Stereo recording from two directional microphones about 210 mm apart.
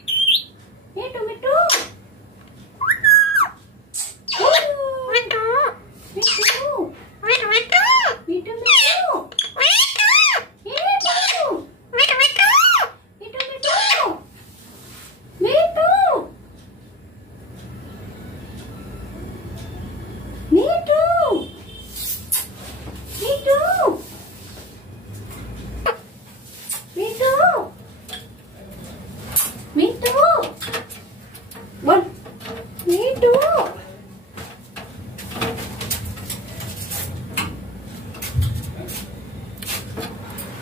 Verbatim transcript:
ये टोमेटो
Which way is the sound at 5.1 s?
30° left (ahead or behind).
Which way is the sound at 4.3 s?
25° left (ahead or behind).